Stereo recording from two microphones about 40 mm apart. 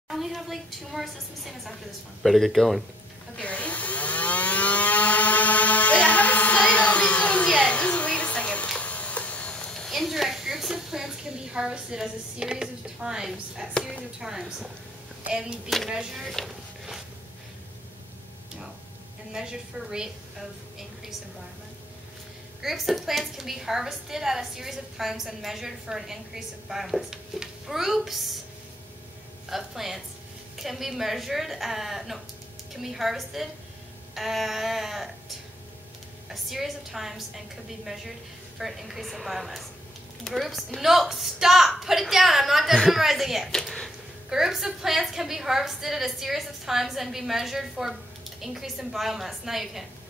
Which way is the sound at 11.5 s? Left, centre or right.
Right.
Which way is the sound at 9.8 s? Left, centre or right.
Centre.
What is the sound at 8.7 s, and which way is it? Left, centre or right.
Printer, left.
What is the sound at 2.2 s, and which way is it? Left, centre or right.
A woman's voice, centre.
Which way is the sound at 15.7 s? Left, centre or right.
Centre.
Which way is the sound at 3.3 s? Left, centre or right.
Left.